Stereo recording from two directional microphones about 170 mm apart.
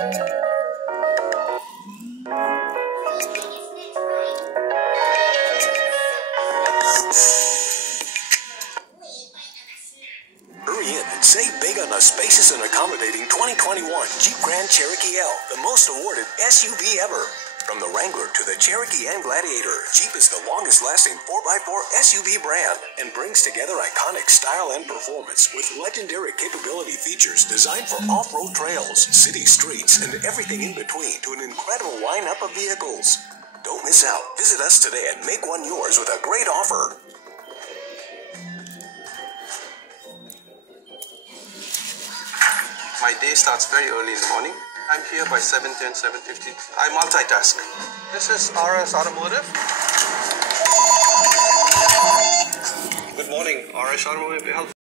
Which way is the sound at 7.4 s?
15° right (ahead or behind).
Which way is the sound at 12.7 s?
20° right (ahead or behind).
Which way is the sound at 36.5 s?
35° right (ahead or behind).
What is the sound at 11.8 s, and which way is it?
Music, 20° right (ahead or behind).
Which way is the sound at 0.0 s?
30° right (ahead or behind).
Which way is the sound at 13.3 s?
35° right (ahead or behind).